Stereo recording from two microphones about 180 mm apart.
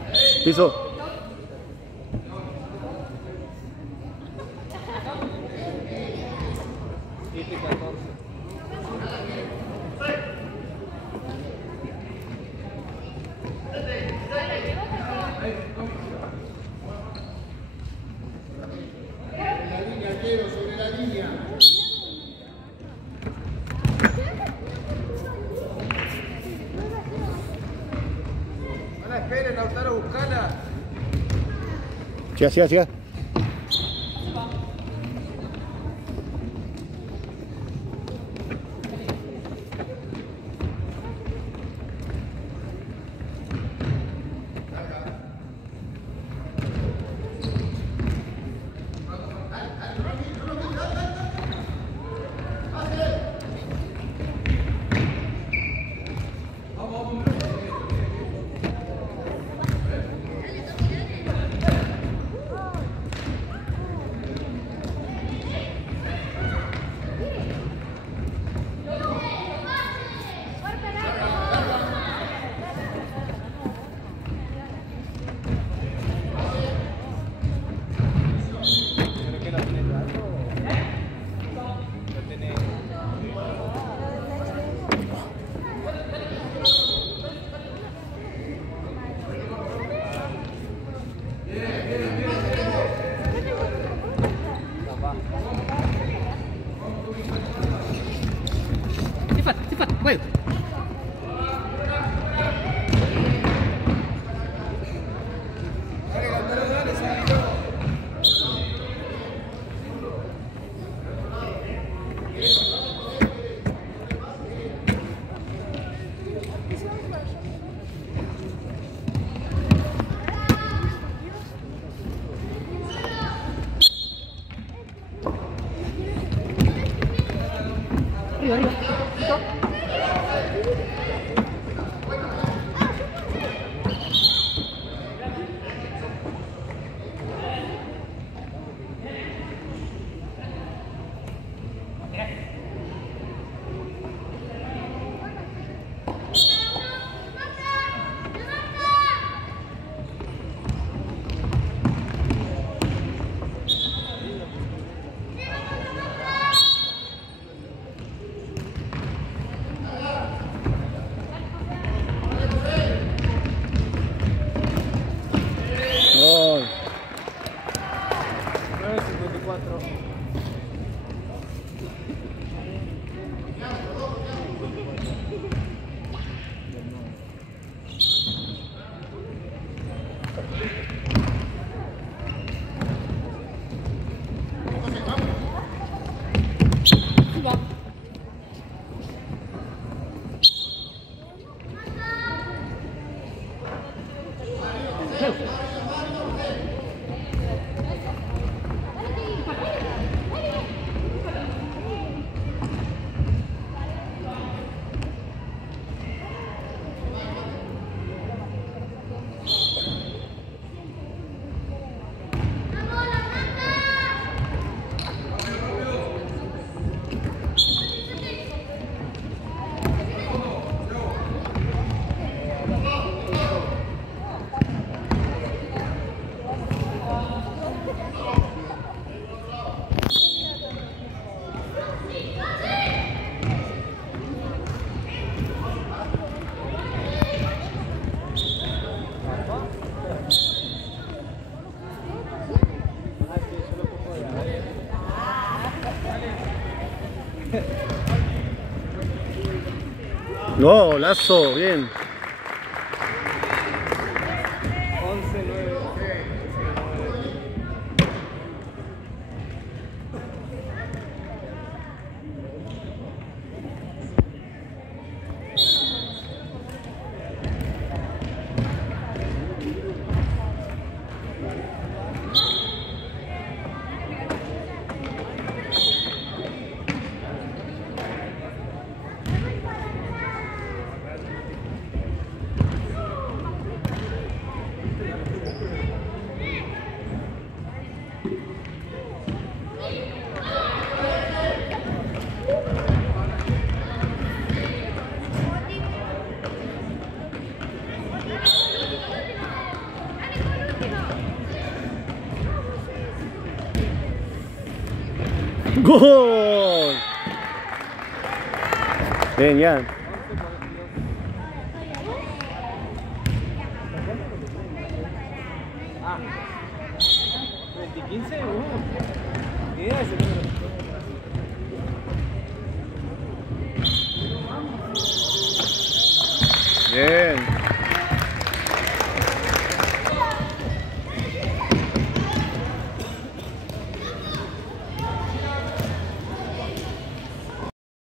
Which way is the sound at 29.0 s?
90° right.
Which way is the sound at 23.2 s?
90° right.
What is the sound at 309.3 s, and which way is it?
Speech, 25° right (ahead or behind).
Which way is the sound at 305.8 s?
30° right (ahead or behind).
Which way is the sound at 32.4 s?
30° right (ahead or behind).